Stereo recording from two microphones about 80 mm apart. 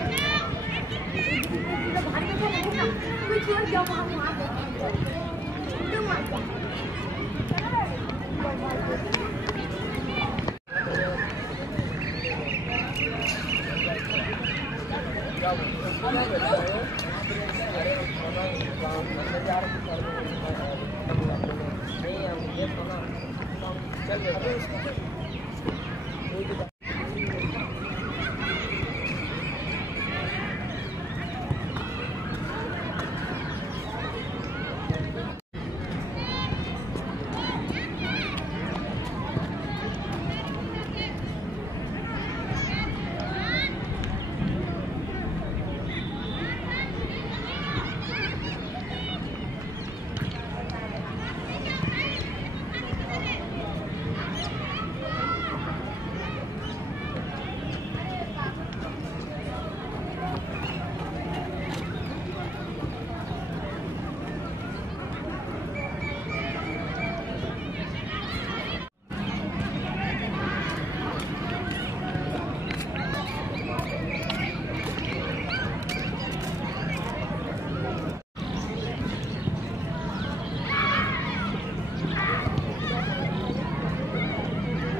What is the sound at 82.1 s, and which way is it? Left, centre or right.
Run, left.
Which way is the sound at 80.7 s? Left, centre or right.
Left.